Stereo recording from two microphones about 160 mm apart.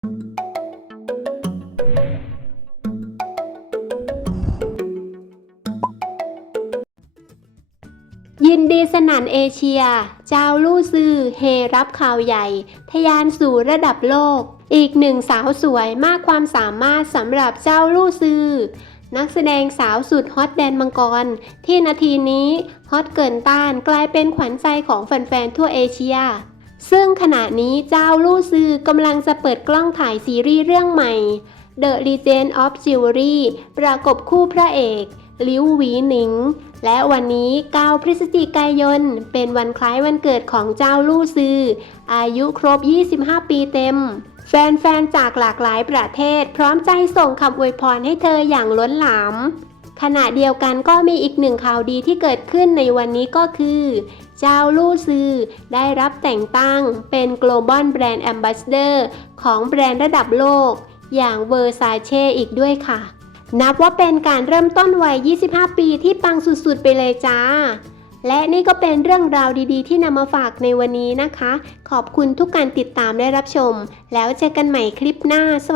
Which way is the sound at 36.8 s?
35° left (ahead or behind).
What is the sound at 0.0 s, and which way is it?
Music, centre (ahead or behind).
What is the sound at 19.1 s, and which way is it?
A woman's voice, 30° left (ahead or behind).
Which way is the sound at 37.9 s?
35° left (ahead or behind).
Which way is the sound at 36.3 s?
25° left (ahead or behind).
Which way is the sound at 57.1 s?
35° left (ahead or behind).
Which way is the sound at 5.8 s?
5° left (ahead or behind).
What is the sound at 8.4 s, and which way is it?
A woman's voice, 30° left (ahead or behind).